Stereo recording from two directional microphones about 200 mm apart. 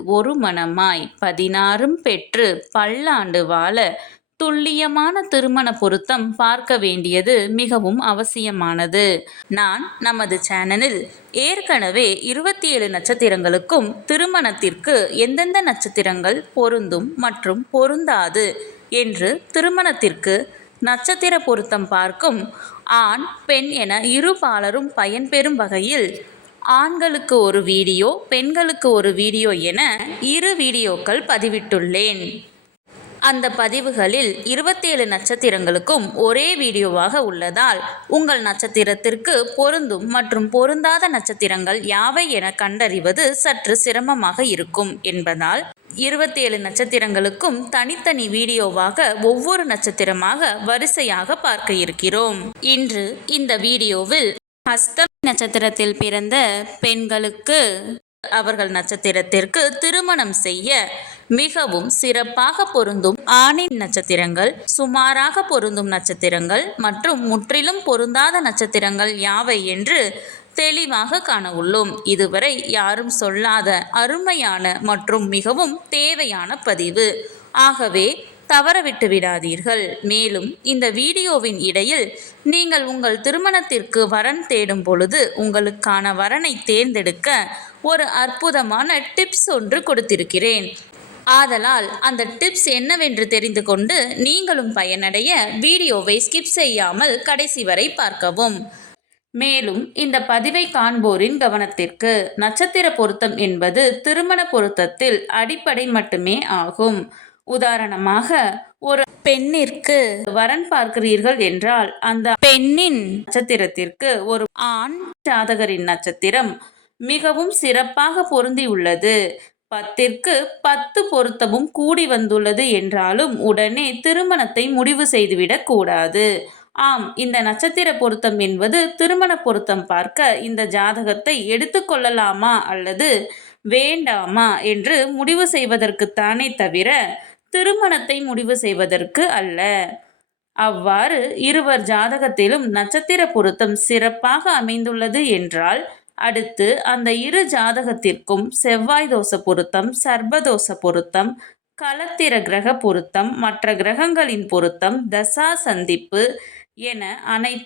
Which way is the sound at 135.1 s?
40° left (ahead or behind).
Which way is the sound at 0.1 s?
45° left (ahead or behind).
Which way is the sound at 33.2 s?
40° left (ahead or behind).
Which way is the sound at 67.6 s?
50° left (ahead or behind).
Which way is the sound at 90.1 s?
50° left (ahead or behind).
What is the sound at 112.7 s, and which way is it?
Speech, 55° left (ahead or behind).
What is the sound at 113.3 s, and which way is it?
A woman's voice, 40° left (ahead or behind).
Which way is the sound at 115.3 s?
40° left (ahead or behind).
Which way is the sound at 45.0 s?
55° left (ahead or behind).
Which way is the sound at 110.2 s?
35° left (ahead or behind).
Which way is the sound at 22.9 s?
50° left (ahead or behind).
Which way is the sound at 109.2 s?
55° left (ahead or behind).